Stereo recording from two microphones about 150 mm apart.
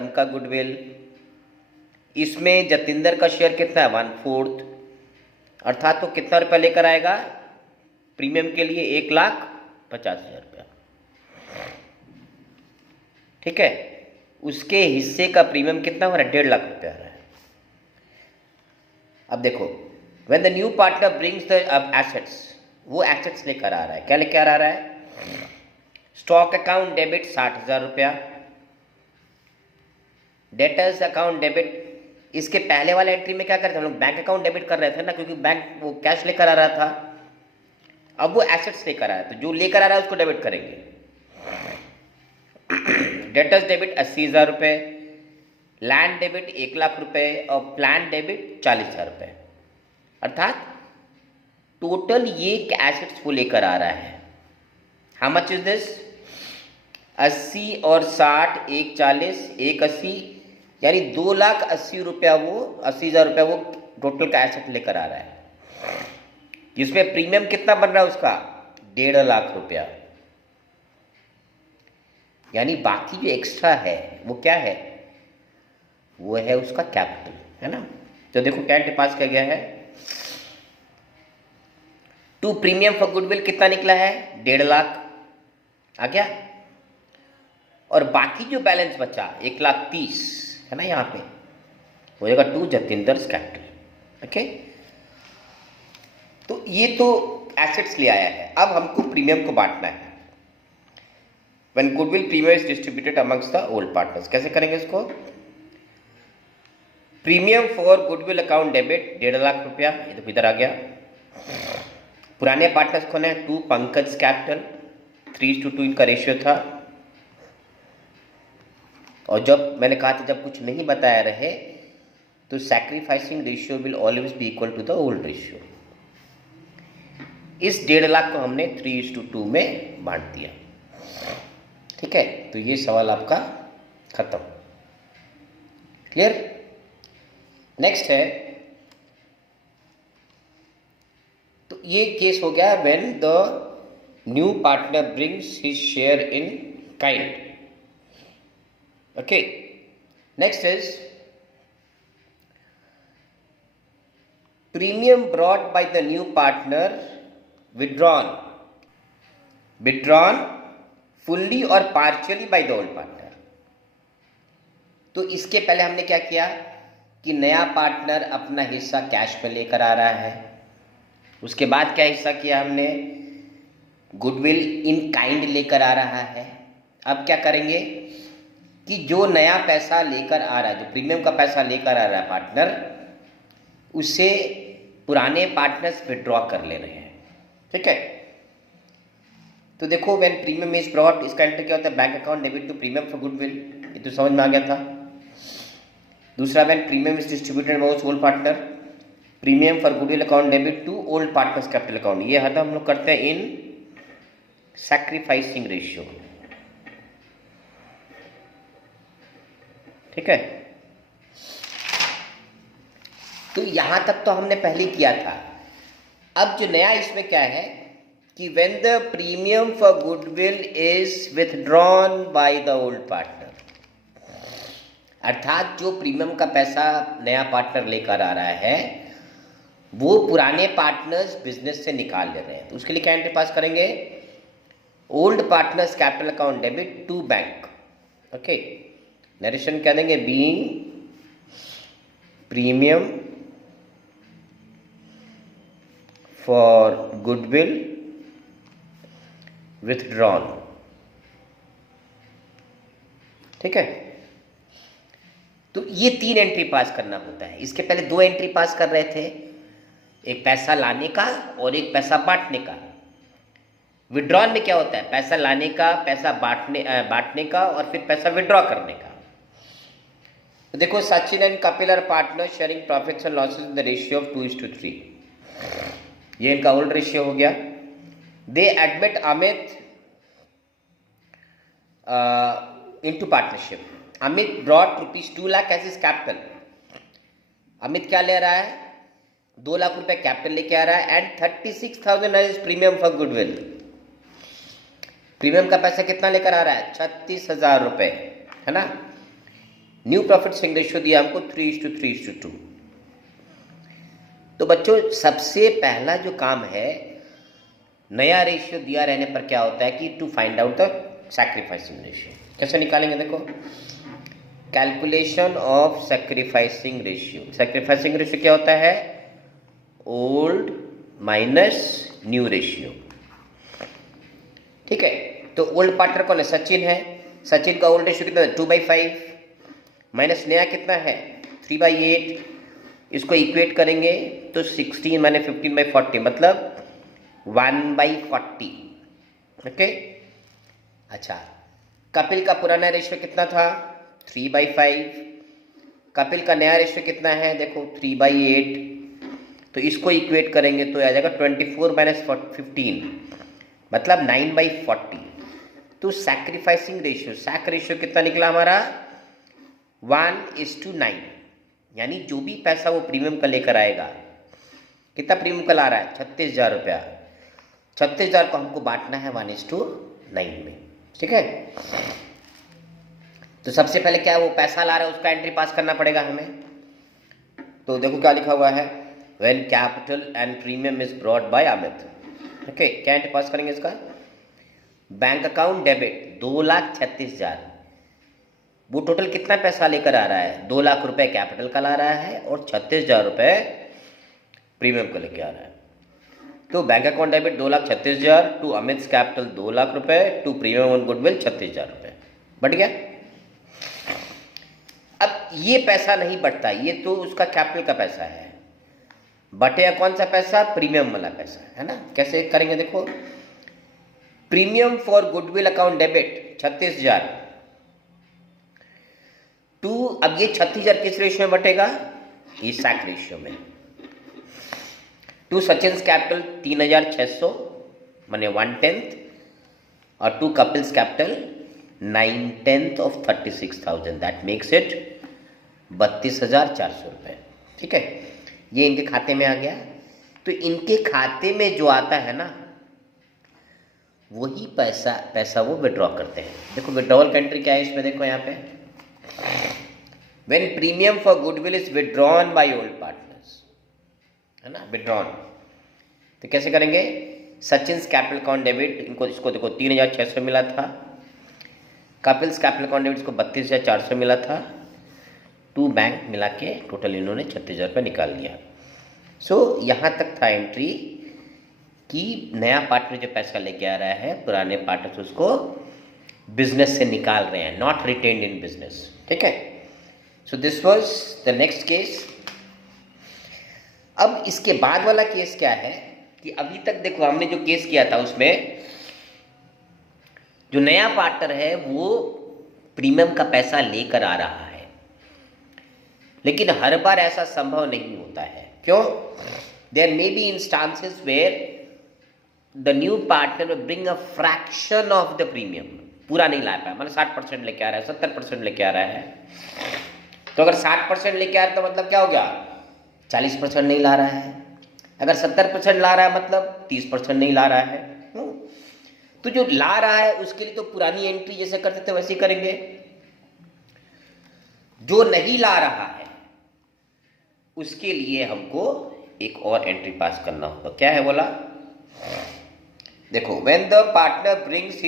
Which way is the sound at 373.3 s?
25° right (ahead or behind).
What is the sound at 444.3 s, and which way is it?
Speech, 25° right (ahead or behind).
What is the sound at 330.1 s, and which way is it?
A man's voice, 20° right (ahead or behind).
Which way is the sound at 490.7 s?
10° right (ahead or behind).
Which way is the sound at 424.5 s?
20° right (ahead or behind).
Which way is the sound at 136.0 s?
30° right (ahead or behind).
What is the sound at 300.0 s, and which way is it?
A man's voice, 25° right (ahead or behind).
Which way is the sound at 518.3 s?
20° right (ahead or behind).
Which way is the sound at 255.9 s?
20° right (ahead or behind).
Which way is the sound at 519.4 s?
20° right (ahead or behind).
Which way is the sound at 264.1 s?
Centre (ahead or behind).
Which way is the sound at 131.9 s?
25° right (ahead or behind).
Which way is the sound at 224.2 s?
25° right (ahead or behind).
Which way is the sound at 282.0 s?
25° right (ahead or behind).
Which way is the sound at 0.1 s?
15° right (ahead or behind).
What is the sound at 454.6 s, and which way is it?
Speech, 25° right (ahead or behind).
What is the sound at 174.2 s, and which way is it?
A man's voice, 20° right (ahead or behind).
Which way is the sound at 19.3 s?
20° right (ahead or behind).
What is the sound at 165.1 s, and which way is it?
A man's voice, 25° right (ahead or behind).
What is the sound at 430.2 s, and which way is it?
A man's voice, 15° right (ahead or behind).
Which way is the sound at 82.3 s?
15° right (ahead or behind).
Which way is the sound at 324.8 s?
25° right (ahead or behind).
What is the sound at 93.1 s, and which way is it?
A man's voice, 15° right (ahead or behind).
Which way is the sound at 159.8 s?
20° right (ahead or behind).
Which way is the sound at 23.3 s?
20° right (ahead or behind).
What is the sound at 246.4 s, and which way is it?
Speech, 20° right (ahead or behind).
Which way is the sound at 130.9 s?
20° right (ahead or behind).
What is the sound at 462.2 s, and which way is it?
A man's voice, 15° right (ahead or behind).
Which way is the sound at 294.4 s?
25° right (ahead or behind).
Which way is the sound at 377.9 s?
25° right (ahead or behind).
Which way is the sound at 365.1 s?
20° right (ahead or behind).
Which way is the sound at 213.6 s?
25° right (ahead or behind).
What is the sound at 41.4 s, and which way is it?
Snoring, 20° right (ahead or behind).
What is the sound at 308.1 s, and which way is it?
A man's voice, 15° right (ahead or behind).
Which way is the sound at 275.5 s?
25° right (ahead or behind).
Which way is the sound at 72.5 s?
20° right (ahead or behind).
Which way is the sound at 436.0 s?
20° right (ahead or behind).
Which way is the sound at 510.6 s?
15° right (ahead or behind).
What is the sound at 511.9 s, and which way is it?
A man's voice, 25° right (ahead or behind).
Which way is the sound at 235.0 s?
20° right (ahead or behind).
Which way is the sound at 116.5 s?
20° right (ahead or behind).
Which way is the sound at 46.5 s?
15° right (ahead or behind).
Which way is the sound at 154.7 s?
20° right (ahead or behind).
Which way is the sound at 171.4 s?
5° right (ahead or behind).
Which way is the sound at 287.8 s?
25° right (ahead or behind).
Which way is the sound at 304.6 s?
20° right (ahead or behind).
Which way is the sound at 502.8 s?
10° right (ahead or behind).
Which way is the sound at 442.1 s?
15° right (ahead or behind).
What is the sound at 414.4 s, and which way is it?
A man's voice, 20° right (ahead or behind).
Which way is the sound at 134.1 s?
25° right (ahead or behind).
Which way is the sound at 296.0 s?
25° right (ahead or behind).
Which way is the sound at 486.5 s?
Centre (ahead or behind).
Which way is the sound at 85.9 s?
15° right (ahead or behind).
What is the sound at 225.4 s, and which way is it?
A man's voice, 25° right (ahead or behind).